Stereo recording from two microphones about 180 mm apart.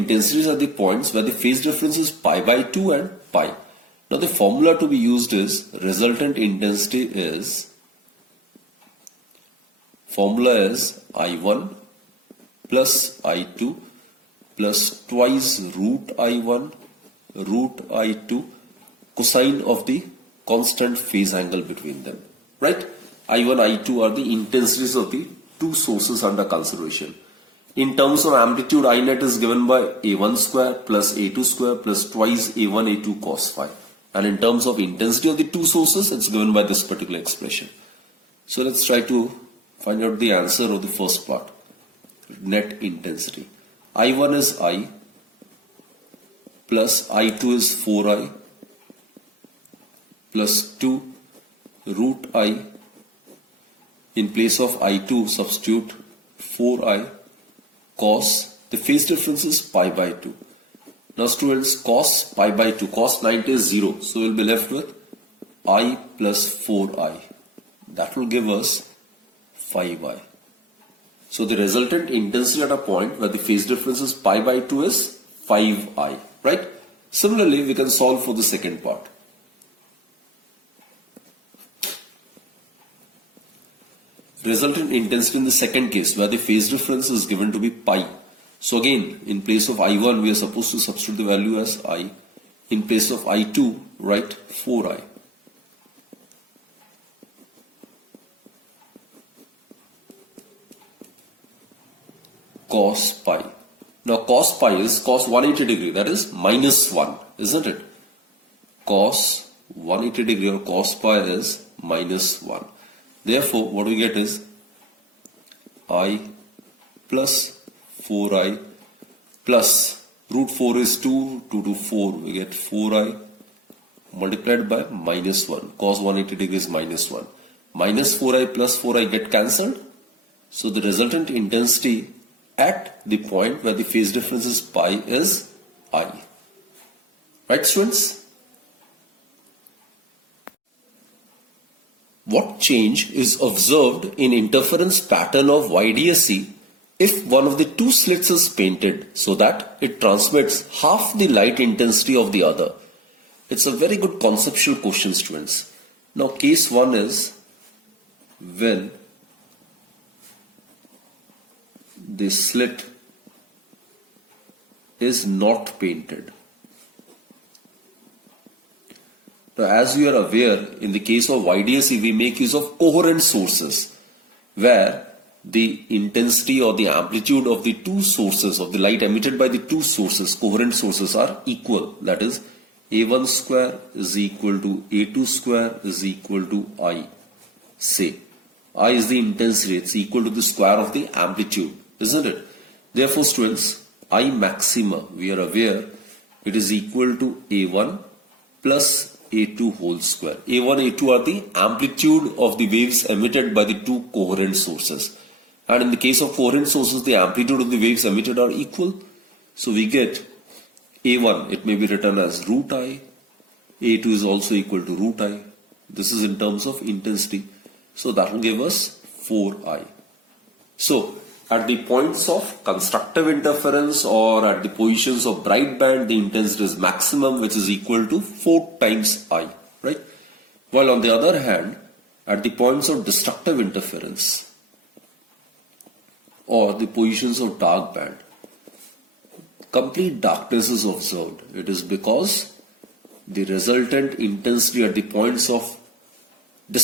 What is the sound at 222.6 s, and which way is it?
Speech, centre (ahead or behind).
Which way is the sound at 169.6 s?
60° right (ahead or behind).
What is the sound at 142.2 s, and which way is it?
Speech, 45° right (ahead or behind).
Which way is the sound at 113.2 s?
45° right (ahead or behind).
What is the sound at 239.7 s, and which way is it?
Speech, 55° right (ahead or behind).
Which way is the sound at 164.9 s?
60° right (ahead or behind).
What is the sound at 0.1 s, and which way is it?
Speech, 40° right (ahead or behind).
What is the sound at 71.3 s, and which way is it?
Speech, 40° right (ahead or behind).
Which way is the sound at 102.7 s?
45° right (ahead or behind).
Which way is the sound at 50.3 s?
50° right (ahead or behind).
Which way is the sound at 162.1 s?
55° right (ahead or behind).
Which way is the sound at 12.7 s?
45° right (ahead or behind).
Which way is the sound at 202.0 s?
40° right (ahead or behind).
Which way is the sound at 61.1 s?
45° right (ahead or behind).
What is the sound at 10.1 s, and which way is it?
Speech, 45° right (ahead or behind).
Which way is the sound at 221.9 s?
15° right (ahead or behind).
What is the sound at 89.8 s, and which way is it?
Speech, 45° right (ahead or behind).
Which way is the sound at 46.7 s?
50° right (ahead or behind).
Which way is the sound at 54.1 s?
45° right (ahead or behind).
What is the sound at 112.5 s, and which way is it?
Speech, 55° right (ahead or behind).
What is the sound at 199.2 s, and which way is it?
Speech, 55° right (ahead or behind).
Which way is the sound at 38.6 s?
45° right (ahead or behind).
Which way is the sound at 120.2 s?
40° right (ahead or behind).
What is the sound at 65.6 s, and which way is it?
Speech, 45° right (ahead or behind).